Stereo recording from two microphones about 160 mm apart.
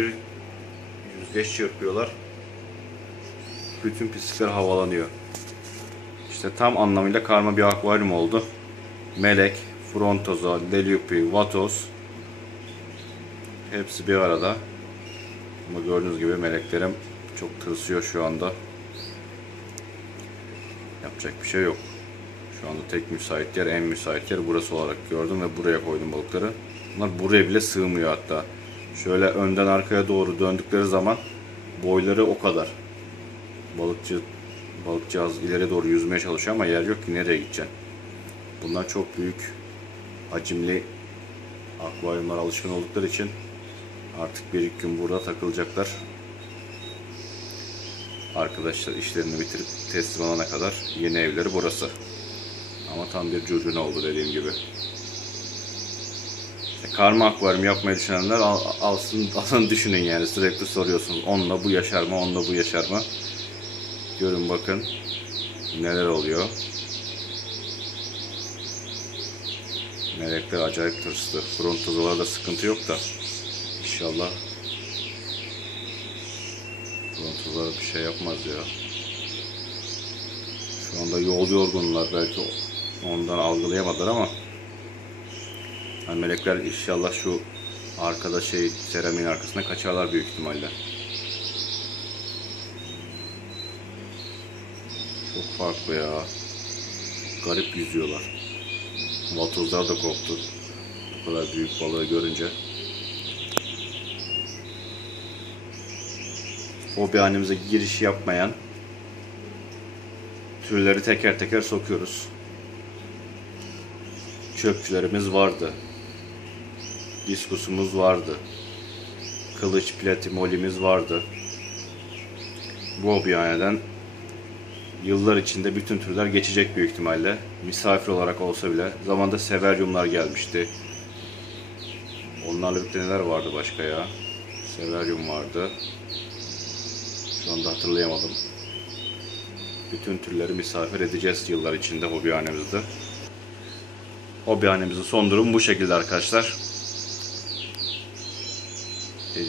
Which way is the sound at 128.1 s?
15° right (ahead or behind).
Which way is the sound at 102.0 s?
20° right (ahead or behind).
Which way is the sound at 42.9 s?
20° right (ahead or behind).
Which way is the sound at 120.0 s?
25° right (ahead or behind).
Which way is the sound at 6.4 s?
10° right (ahead or behind).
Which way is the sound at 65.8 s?
10° right (ahead or behind).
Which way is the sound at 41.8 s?
20° right (ahead or behind).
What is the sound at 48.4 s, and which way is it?
Speech, 15° right (ahead or behind).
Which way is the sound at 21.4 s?
10° right (ahead or behind).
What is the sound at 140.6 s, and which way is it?
Speech, 20° right (ahead or behind).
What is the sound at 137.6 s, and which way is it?
A man's voice, 10° right (ahead or behind).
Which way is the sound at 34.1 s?
15° right (ahead or behind).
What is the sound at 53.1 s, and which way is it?
Speech, 15° right (ahead or behind).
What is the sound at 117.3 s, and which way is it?
Speech, 20° right (ahead or behind).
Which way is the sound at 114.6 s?
25° right (ahead or behind).